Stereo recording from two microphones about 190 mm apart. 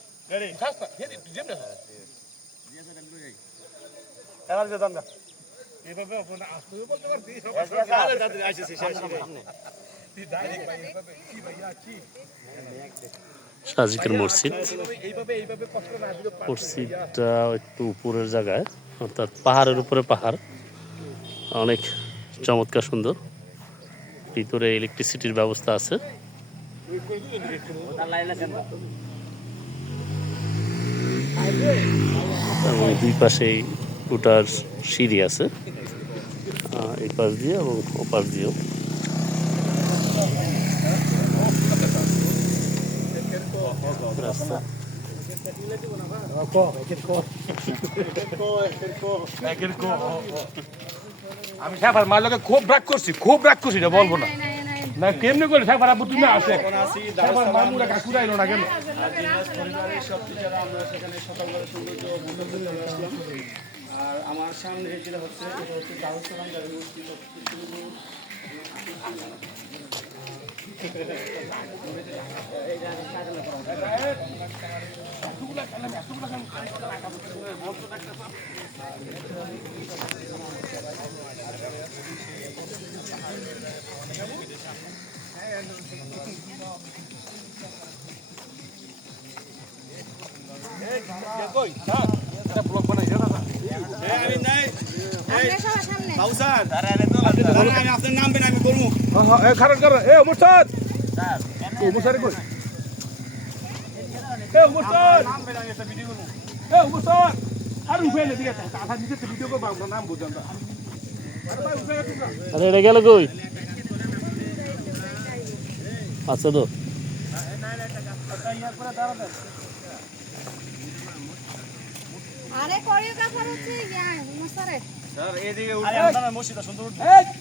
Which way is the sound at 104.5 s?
50° right (ahead or behind).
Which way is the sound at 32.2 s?
20° left (ahead or behind).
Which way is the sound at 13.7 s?
5° right (ahead or behind).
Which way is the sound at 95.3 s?
40° right (ahead or behind).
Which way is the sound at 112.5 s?
25° right (ahead or behind).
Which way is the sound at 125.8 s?
Centre (ahead or behind).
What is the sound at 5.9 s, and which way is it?
Speech, 50° right (ahead or behind).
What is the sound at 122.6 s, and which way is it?
Speech, 60° right (ahead or behind).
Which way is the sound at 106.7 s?
20° right (ahead or behind).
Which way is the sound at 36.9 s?
15° right (ahead or behind).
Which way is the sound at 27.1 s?
35° right (ahead or behind).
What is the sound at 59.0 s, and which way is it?
Speech, 45° right (ahead or behind).